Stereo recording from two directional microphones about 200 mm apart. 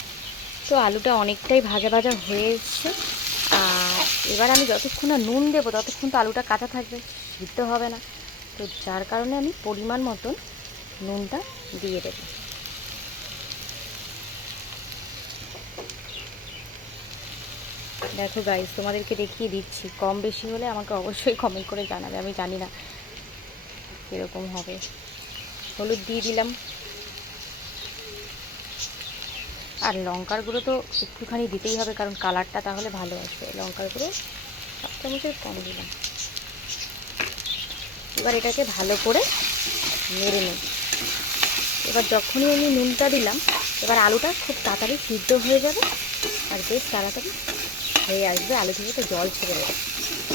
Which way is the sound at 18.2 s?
30° left (ahead or behind).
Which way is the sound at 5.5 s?
5° left (ahead or behind).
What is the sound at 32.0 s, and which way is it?
Speech, centre (ahead or behind).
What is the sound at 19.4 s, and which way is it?
Speech, 10° left (ahead or behind).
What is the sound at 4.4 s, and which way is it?
Speech, 30° left (ahead or behind).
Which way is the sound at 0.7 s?
30° left (ahead or behind).